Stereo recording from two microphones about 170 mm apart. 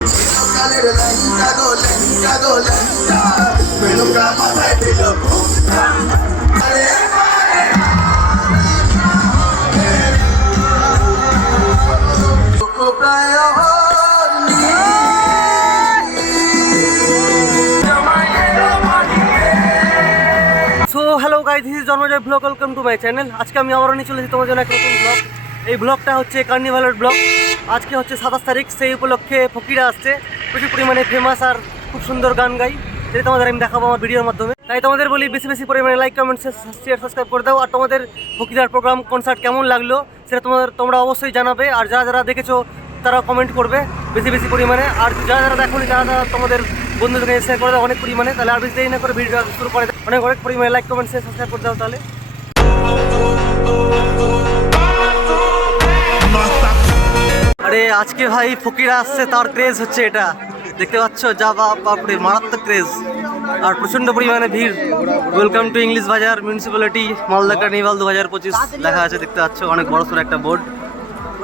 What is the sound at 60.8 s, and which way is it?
Speech, 5° right (ahead or behind).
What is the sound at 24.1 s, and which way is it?
Speech, 20° right (ahead or behind).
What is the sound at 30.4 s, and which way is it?
Speech, 75° left (ahead or behind).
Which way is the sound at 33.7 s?
20° right (ahead or behind).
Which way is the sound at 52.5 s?
Centre (ahead or behind).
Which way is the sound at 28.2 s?
20° right (ahead or behind).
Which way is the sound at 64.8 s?
65° left (ahead or behind).